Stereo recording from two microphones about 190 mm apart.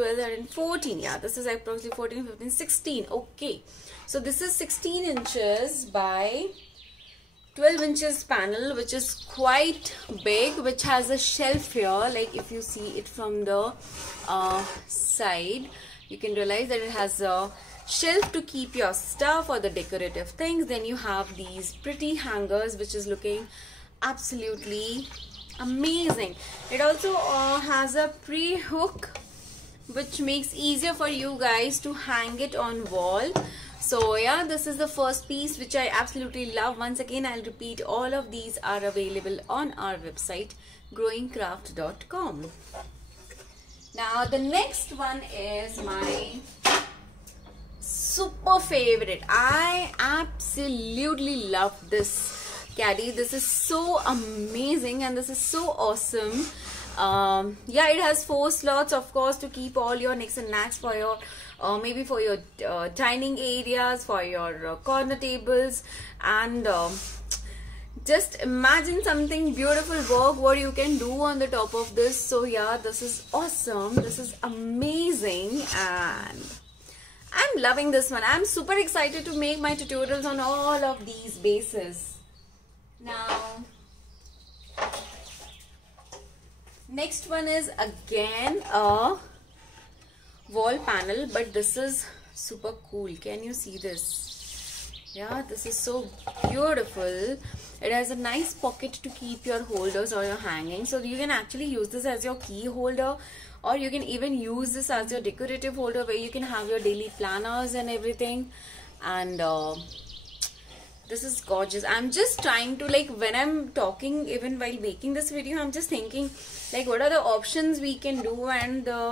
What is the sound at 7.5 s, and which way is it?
A woman's voice, 5° right (ahead or behind).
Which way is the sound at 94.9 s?
Centre (ahead or behind).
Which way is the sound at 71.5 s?
10° left (ahead or behind).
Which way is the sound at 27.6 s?
15° left (ahead or behind).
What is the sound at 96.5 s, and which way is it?
A woman's voice, 5° left (ahead or behind).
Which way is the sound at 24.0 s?
Centre (ahead or behind).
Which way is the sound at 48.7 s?
Centre (ahead or behind).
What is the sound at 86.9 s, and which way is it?
A woman's voice, 5° right (ahead or behind).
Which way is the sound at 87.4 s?
20° left (ahead or behind).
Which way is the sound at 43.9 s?
Centre (ahead or behind).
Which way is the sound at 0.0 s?
5° right (ahead or behind).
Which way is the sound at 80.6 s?
20° left (ahead or behind).